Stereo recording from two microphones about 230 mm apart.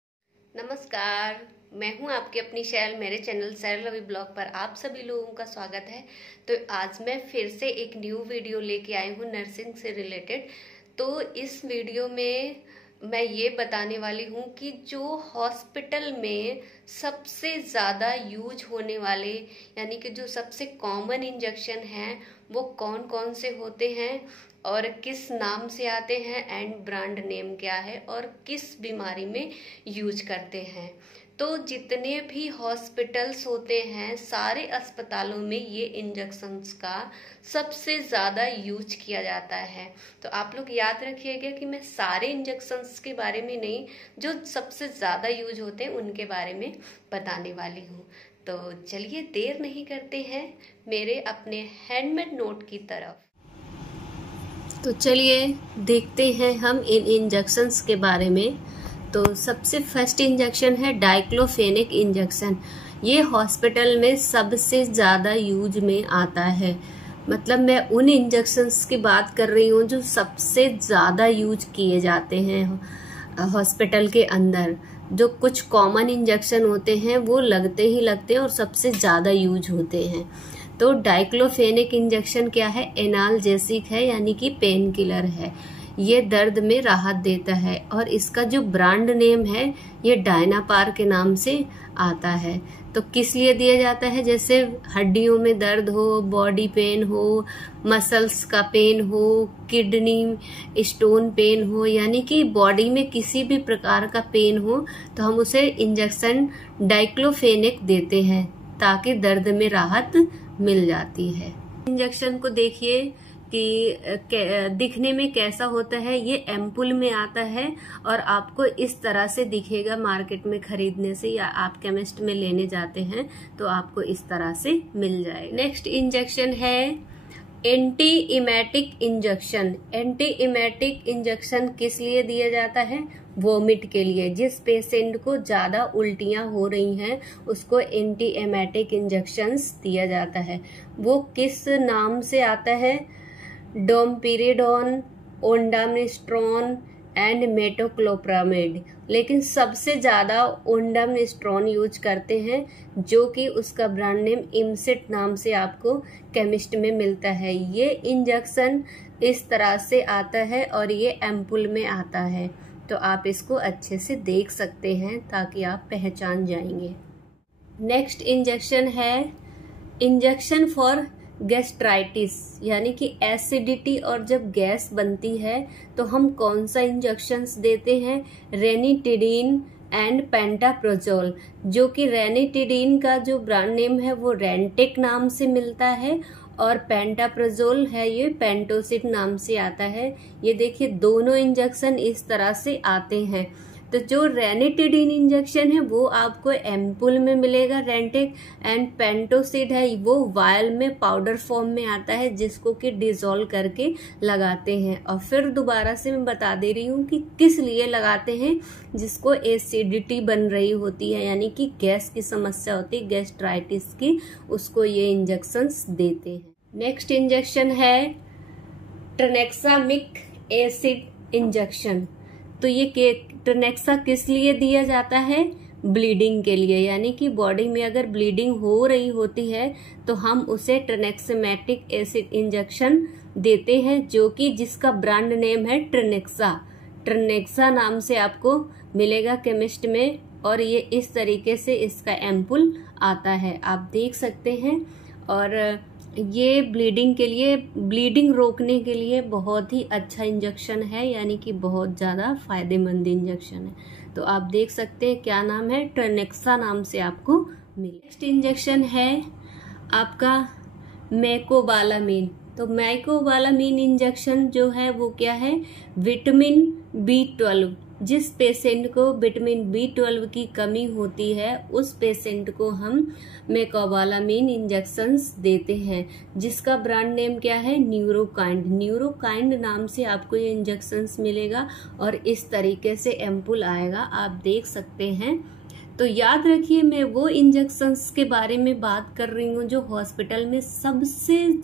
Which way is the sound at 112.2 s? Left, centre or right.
Centre.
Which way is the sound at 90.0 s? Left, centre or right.
Centre.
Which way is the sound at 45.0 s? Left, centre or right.
Centre.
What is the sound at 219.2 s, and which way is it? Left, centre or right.
A woman's voice, right.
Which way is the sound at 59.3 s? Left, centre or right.
Centre.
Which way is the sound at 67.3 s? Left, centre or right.
Centre.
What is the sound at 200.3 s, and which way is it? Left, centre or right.
A woman's voice, centre.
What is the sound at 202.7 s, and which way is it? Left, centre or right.
A woman's voice, centre.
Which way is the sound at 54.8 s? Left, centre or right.
Centre.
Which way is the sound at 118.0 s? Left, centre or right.
Centre.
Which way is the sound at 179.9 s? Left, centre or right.
Centre.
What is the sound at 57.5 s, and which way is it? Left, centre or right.
A woman's voice, centre.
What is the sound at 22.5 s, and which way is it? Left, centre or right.
A woman's voice, centre.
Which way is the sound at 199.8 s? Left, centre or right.
Centre.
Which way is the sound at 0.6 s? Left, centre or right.
Centre.